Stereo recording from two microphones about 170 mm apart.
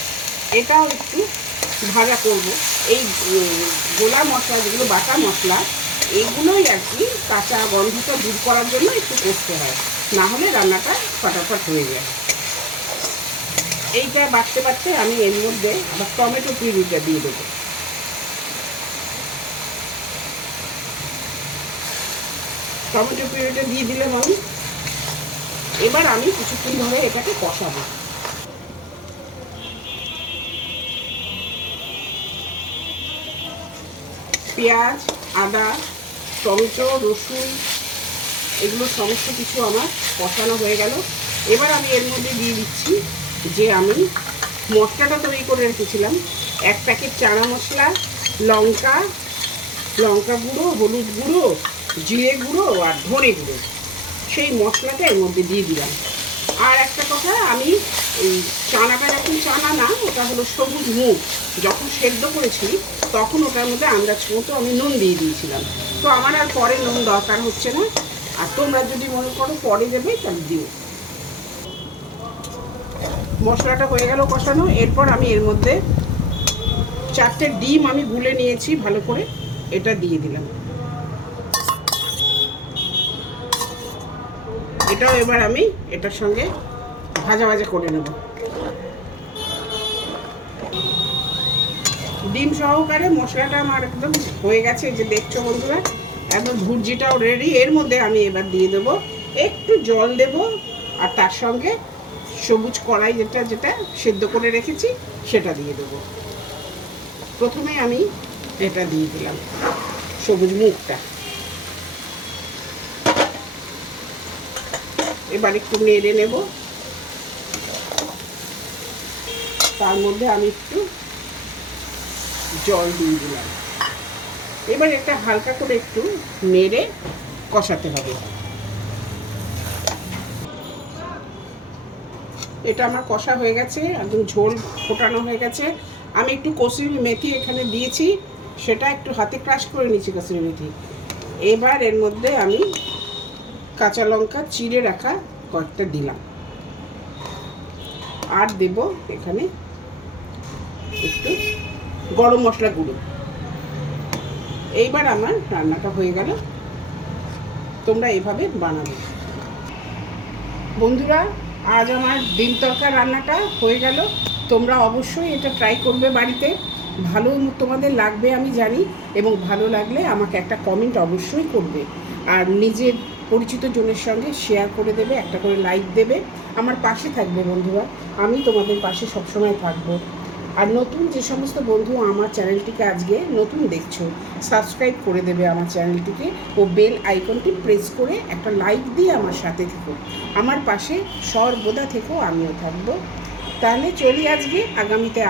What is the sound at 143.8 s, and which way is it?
A woman's voice, 35° right (ahead or behind).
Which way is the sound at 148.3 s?
40° right (ahead or behind).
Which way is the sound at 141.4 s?
40° right (ahead or behind).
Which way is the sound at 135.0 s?
35° right (ahead or behind).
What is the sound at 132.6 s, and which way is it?
A woman's voice, 30° right (ahead or behind).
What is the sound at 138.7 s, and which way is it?
A woman's voice, 35° right (ahead or behind).